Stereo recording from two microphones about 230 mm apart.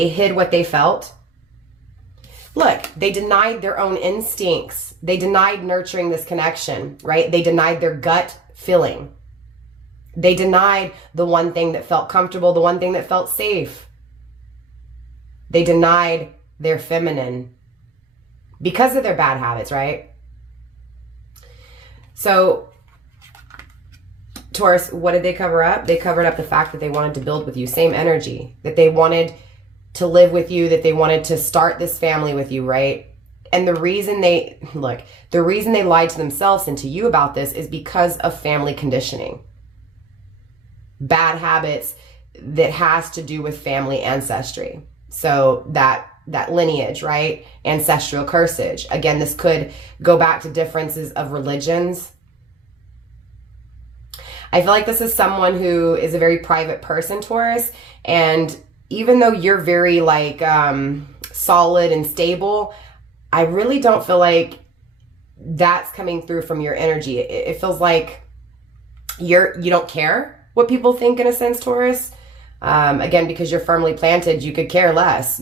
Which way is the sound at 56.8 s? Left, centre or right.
Right.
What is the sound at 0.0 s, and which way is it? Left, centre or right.
Speech, right.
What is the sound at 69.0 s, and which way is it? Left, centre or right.
Speech, right.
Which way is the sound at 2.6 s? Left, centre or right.
Right.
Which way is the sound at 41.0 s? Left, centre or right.
Right.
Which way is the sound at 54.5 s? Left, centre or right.
Right.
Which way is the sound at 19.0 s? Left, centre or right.
Right.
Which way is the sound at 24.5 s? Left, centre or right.
Right.